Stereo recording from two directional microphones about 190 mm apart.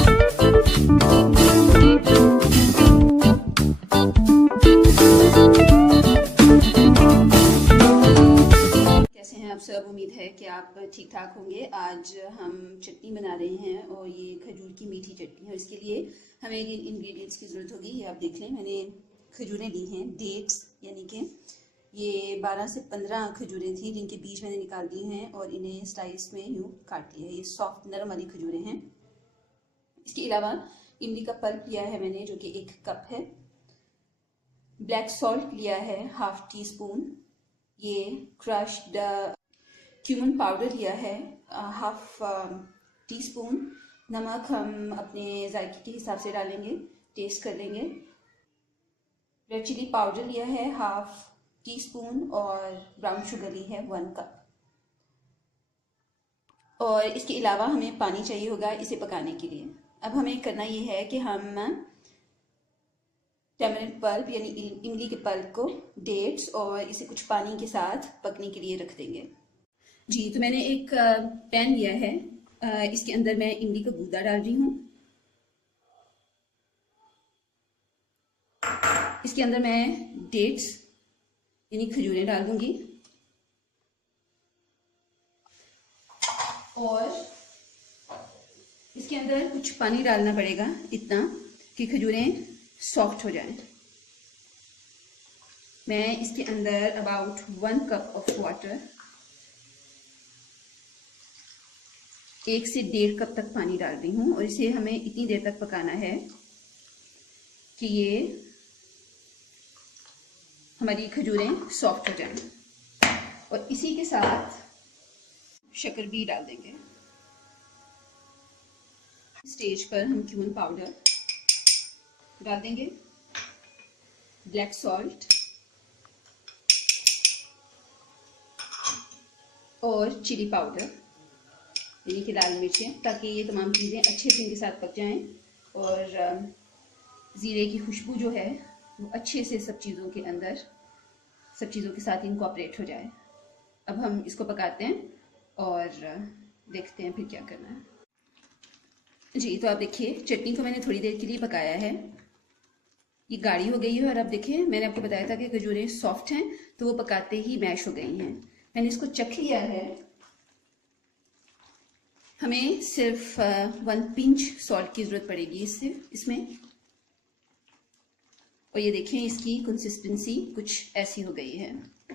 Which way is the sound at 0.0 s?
Centre (ahead or behind).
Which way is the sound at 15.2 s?
10° right (ahead or behind).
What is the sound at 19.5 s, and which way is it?
A woman's voice, 15° right (ahead or behind).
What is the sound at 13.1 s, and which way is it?
A woman's voice, 5° right (ahead or behind).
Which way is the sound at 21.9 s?
15° right (ahead or behind).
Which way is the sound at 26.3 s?
15° right (ahead or behind).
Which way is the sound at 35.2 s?
10° right (ahead or behind).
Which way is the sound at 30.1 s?
15° right (ahead or behind).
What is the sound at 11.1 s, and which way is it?
A woman's voice, 5° right (ahead or behind).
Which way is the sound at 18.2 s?
15° right (ahead or behind).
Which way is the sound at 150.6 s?
50° left (ahead or behind).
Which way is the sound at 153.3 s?
50° left (ahead or behind).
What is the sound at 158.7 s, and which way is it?
A woman's voice, 50° left (ahead or behind).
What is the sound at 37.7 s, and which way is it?
A woman's voice, 10° right (ahead or behind).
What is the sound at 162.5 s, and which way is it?
A woman's voice, 50° left (ahead or behind).